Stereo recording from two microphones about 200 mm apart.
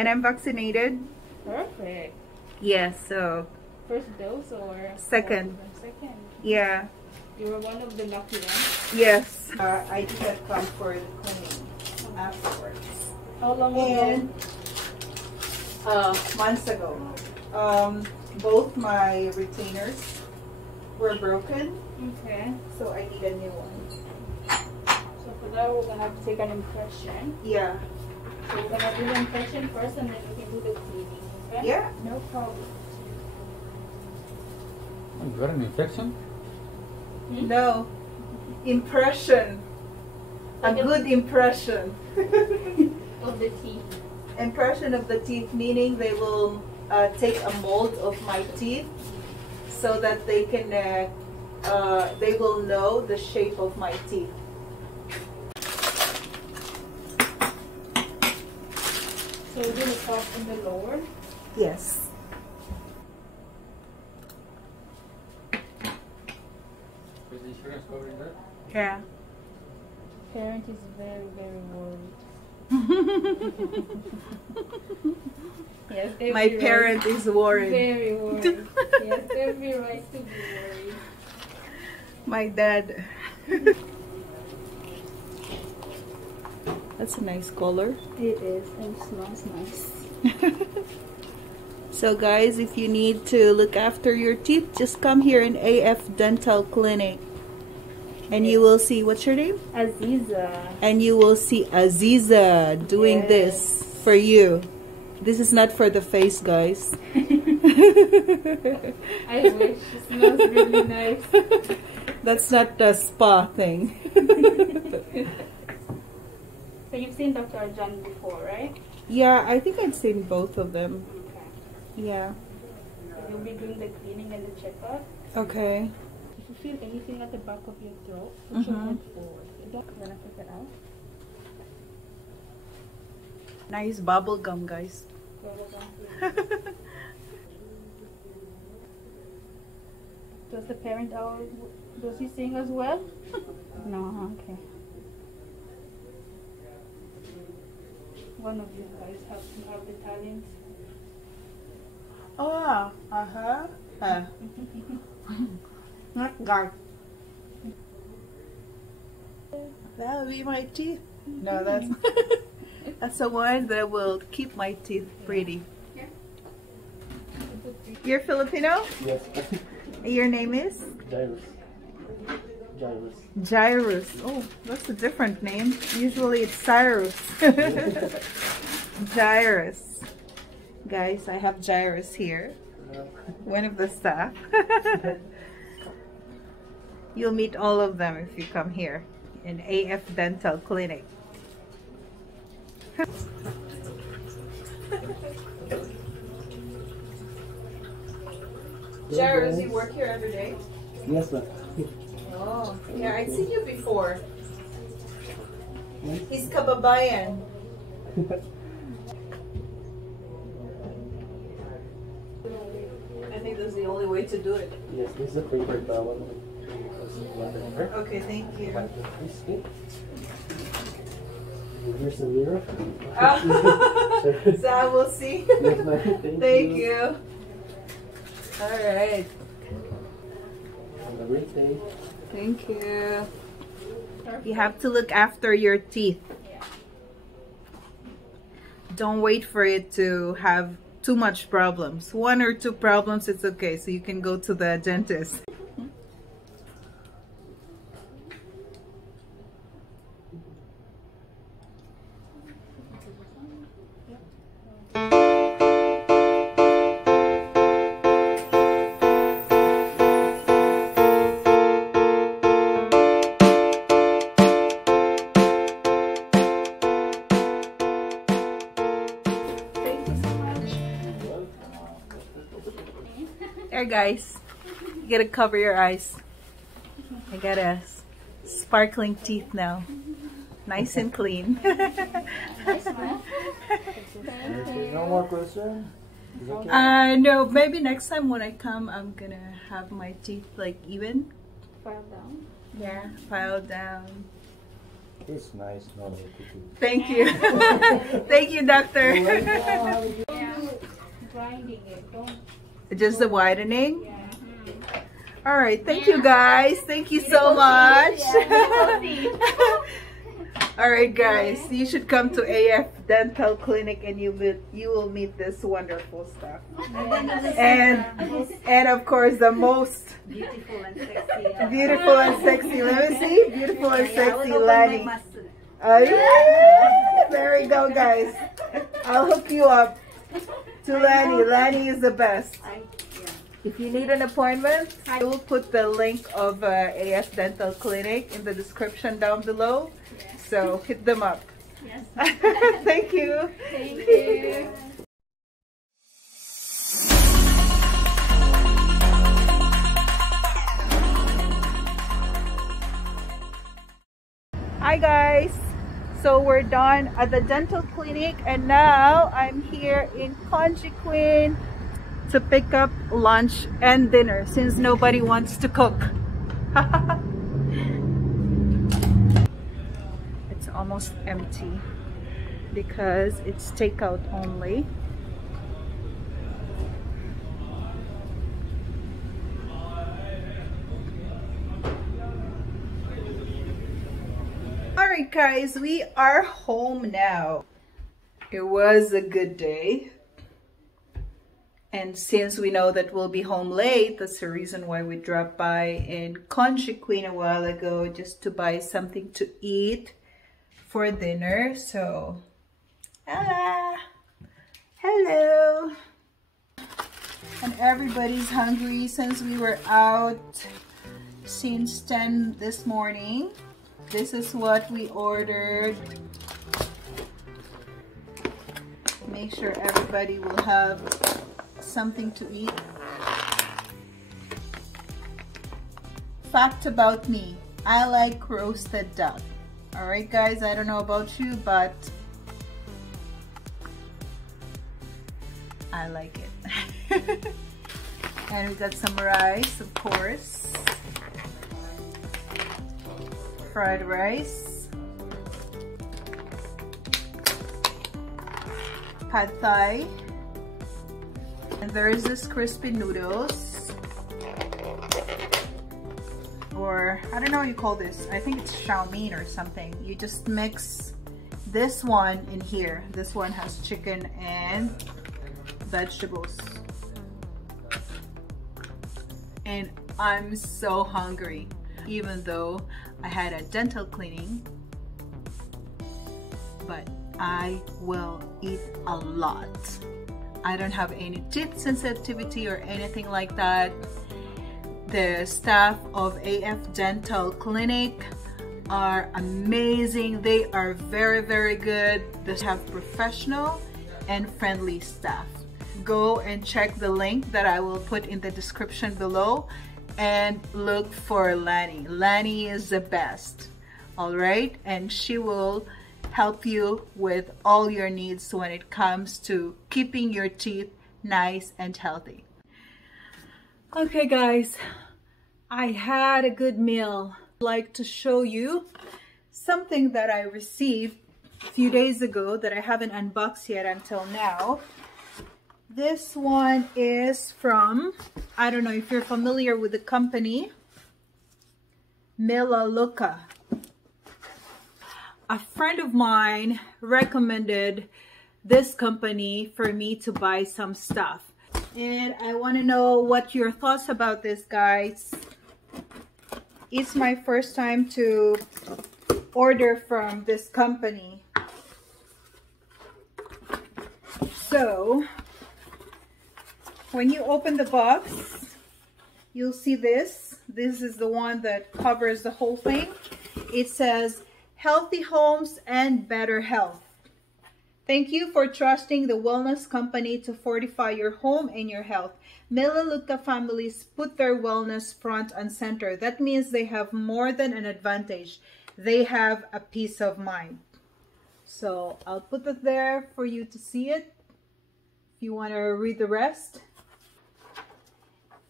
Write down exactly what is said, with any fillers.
And I'm vaccinated. Perfect. Yes, so. First dose or? Second. Or second. Yeah. You were one of the lucky ones? Yes. Uh, I did that comfort cleaning afterwards. How long and, ago? Uh, months ago. Um, both my retainers were broken. Okay. So I need a new one. So for that we're gonna have to take an impression. Yeah. So we're gonna do the impression first and then we can do the cleaning. Okay? Yeah, no problem. You got an infection? Hmm? No. Impression. Like a good impression. Of the teeth. Impression of the teeth, meaning they will uh, take a mold of my teeth so that they can, uh, uh, they will know the shape of my teeth. So we're going to start in the lower? Yes. Is the insurance covering that? Yeah. Parent is very, very worried. Yes, my parent right. is worried. Very worried. Yes, every right to be worried. My dad. That's a nice color. It is, and it smells nice. So guys, if you need to look after your teeth, just come here in A F Dental Clinic. And yes. You will see, what's your name? Aziza. And you will see Aziza doing yes. this for you. This is not for the face, guys. I wish. It smells really nice. That's not the spa thing. So you've seen Doctor Arjan before, right? Yeah, I think I've seen both of them. Okay. Yeah. So you'll be doing the cleaning and the checkup. Okay. If you feel anything at the back of your throat, put mm-hmm. your head forward. You don't want to take it out. Nice bubble gum, guys. Bubble gum. Does the parent out? Does he sing as well? No. Okay. One of you guys have have the talent. Oh, uh huh. Uh. Not dark. That will be my teeth. No, that's that's the one that will keep my teeth pretty. Yeah. You're Filipino? Yes. Your name is? Jairus. Jairus. Jairus. Oh, that's a different name. Usually it's Cyrus. Jairus. Guys, I have Jairus here. One of the staff. You'll meet all of them if you come here in A F Dental Clinic. Jairus, you work here every day? Yes, ma'am. Oh, yeah, I've seen you before. He's kababayan. I think that's the only way to do it. Yes, this is a favorite one. Okay, thank you. Here's the mirror. Oh. So I will see. Yes, thank, thank you. you. All right. Have a great day. Thank you. You have to look after your teeth. Yeah. Don't wait for it to have too much problems. One or two problems, it's okay. So you can go to the dentist. There, guys, you gotta cover your eyes. I got a sparkling teeth now, nice and clean. No more questions? Okay? Uh, no, maybe next time when I come, I'm gonna have my teeth like even. Filed down? Yeah, filed down. It's nice. No, thank you. Thank you, doctor. Yeah. Grinding it. Don't. Just the whitening? Yeah. Mm-hmm. All right. Thank yeah. you, guys. Thank you so much. Yeah. All right, guys. You should come to A F Dental Clinic and you will, you will meet this wonderful stuff. And and of course the most beautiful and sexy. Beautiful and sexy. Let me see. Beautiful and sexy Lani. Uh, yeah. There we go, guys. I'll hook you up to Lani. Lani is the best. If you need an appointment, I will put the link of uh, A F Dental Clinic in the description down below. So hit them up. Yes. Thank you. Thank you. Hi guys. So we're done at the dental clinic and now I'm here in Conchiquin to pick up lunch and dinner since nobody wants to cook. It's almost empty because it's takeout only. Alright guys, we are home now. It was a good day. And since we know that we'll be home late, that's the reason why we dropped by in Conchiquin a while ago just to buy something to eat for dinner. So, ah, hello. And everybody's hungry since we were out since ten this morning. This is what we ordered. Make sure everybody will have something to eat. Fact about me, I like roasted duck. Alright guys, I don't know about you, but I like it. And we got some rice, of course. Fried rice. Pad Thai. And there's this crispy noodles, or I don't know what you call this. I think it's chow mein or something. You just mix this one in here. This one has chicken and vegetables. And I'm so hungry, even though I had a dental cleaning, but I will eat a lot. I don't have any teeth sensitivity or anything like that. The staff of A F Dental Clinic are amazing. They are very, very good. They have professional and friendly staff. Go and check the link that I will put in the description below and look for Lani. Lani is the best, all right? And she will help you with all your needs when it comes to keeping your teeth nice and healthy. Okay guys, I had a good meal. I'd like to show you something that I received a few days ago that I haven't unboxed yet until now. This one is from, I don't know if you're familiar with the company, Melaleuca. A friend of mine recommended this company for me to buy some stuff. And I want to know what your thoughts about this, guys. It's my first time to order from this company. So, when you open the box, you'll see this. This is the one that covers the whole thing. It says, Healthy Homes and Better Health. Thank you for trusting the wellness company to fortify your home and your health. Melaleuca families put their wellness front and center. That means they have more than an advantage. They have a peace of mind. So I'll put it there for you to see it. If you want to read the rest.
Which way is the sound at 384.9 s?
5° left (ahead or behind).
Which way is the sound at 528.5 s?
Centre (ahead or behind).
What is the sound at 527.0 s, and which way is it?
Speech, 10° right (ahead or behind).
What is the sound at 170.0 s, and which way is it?
Speech, 15° left (ahead or behind).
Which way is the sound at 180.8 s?
15° left (ahead or behind).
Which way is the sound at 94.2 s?
30° right (ahead or behind).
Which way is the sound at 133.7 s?
Centre (ahead or behind).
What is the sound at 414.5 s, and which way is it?
A woman's voice, 15° right (ahead or behind).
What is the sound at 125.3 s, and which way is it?
A woman's voice, 30° right (ahead or behind).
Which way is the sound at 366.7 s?
5° left (ahead or behind).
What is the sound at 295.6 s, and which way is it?
A woman's voice, 15° right (ahead or behind).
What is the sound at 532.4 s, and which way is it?
Speech, 10° right (ahead or behind).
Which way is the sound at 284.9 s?
15° right (ahead or behind).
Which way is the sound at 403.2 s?
Centre (ahead or behind).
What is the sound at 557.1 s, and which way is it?
Speech, 10° left (ahead or behind).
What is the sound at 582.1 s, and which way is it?
Speech, centre (ahead or behind).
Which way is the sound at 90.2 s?
30° right (ahead or behind).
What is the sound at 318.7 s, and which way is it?
A woman's voice, 15° right (ahead or behind).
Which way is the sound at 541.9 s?
25° left (ahead or behind).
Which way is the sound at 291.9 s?
10° right (ahead or behind).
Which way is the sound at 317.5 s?
5° right (ahead or behind).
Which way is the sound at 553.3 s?
Centre (ahead or behind).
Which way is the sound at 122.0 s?
30° right (ahead or behind).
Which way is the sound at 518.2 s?
5° left (ahead or behind).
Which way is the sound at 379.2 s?
Centre (ahead or behind).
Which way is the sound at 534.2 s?
15° left (ahead or behind).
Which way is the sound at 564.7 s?
Centre (ahead or behind).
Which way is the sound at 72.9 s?
Centre (ahead or behind).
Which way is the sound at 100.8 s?
30° right (ahead or behind).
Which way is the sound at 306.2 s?
5° left (ahead or behind).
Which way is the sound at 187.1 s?
5° left (ahead or behind).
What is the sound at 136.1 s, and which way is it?
A woman's voice, centre (ahead or behind).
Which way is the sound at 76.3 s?
Centre (ahead or behind).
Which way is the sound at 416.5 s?
15° left (ahead or behind).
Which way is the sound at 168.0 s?
Centre (ahead or behind).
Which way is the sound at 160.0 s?
30° left (ahead or behind).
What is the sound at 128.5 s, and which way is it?
A woman's voice, 5° right (ahead or behind).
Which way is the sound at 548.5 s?
15° left (ahead or behind).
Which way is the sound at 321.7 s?
15° right (ahead or behind).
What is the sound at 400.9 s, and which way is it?
Speech, 5° left (ahead or behind).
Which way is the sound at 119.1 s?
30° right (ahead or behind).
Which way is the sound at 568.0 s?
Centre (ahead or behind).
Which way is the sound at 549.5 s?
Centre (ahead or behind).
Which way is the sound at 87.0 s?
30° right (ahead or behind).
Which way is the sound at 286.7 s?
5° left (ahead or behind).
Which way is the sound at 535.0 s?
Centre (ahead or behind).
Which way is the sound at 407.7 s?
15° right (ahead or behind).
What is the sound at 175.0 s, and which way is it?
Speech, 10° left (ahead or behind).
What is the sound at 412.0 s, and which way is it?
A woman's voice, 15° right (ahead or behind).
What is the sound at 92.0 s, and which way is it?
Speech, 30° right (ahead or behind).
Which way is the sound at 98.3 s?
30° right (ahead or behind).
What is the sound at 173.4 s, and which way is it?
Speech, 15° left (ahead or behind).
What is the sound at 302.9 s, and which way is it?
A woman's voice, centre (ahead or behind).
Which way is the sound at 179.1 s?
10° left (ahead or behind).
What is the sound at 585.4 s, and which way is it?
Speech, centre (ahead or behind).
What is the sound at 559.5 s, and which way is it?
Speech, centre (ahead or behind).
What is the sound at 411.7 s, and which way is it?
Speech, centre (ahead or behind).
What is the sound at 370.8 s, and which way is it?
Speech, centre (ahead or behind).